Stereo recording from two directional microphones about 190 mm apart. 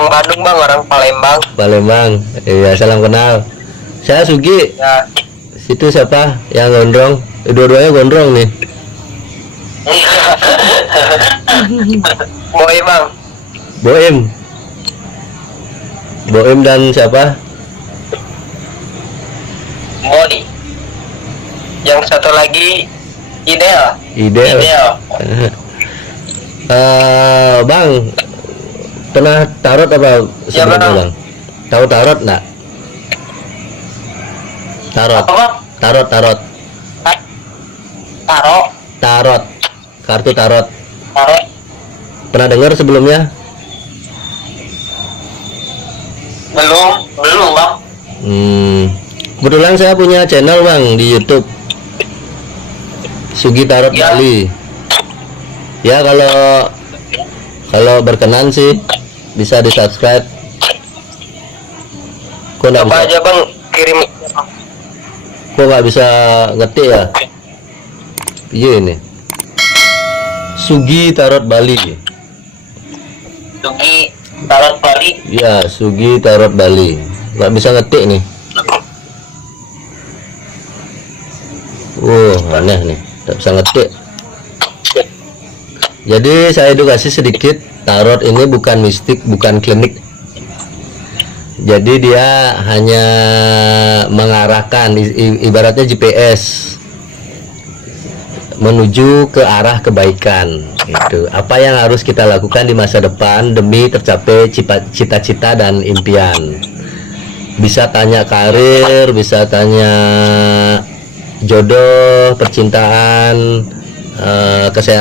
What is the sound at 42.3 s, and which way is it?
Speech, 45° left (ahead or behind).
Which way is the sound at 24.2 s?
45° left (ahead or behind).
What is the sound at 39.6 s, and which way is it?
Cricket, 25° left (ahead or behind).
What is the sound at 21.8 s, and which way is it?
Speech, 25° left (ahead or behind).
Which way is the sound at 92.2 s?
50° left (ahead or behind).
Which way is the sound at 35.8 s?
45° left (ahead or behind).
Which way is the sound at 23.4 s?
25° left (ahead or behind).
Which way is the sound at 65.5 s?
45° left (ahead or behind).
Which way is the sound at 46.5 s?
25° left (ahead or behind).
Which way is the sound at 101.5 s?
50° left (ahead or behind).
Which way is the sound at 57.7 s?
45° left (ahead or behind).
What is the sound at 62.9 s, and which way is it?
A man's voice, 25° left (ahead or behind).